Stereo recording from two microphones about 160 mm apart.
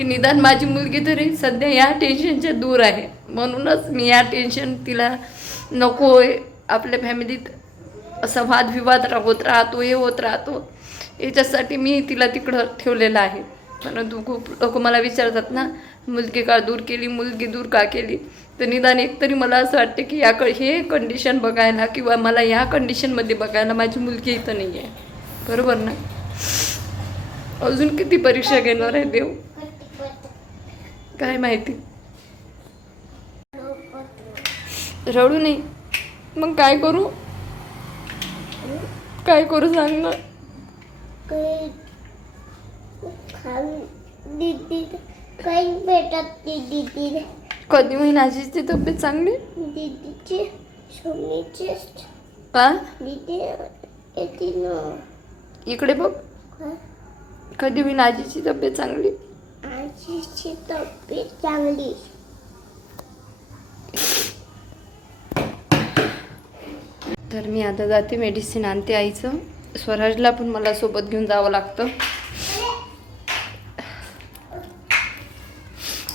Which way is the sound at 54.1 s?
30° right (ahead or behind).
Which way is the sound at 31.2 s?
5° right (ahead or behind).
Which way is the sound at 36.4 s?
10° right (ahead or behind).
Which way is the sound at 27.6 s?
5° right (ahead or behind).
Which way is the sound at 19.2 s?
Centre (ahead or behind).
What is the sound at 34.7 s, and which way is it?
Finger snapping, 15° right (ahead or behind).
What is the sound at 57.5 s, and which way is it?
A woman's voice, 5° right (ahead or behind).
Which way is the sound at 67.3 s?
Centre (ahead or behind).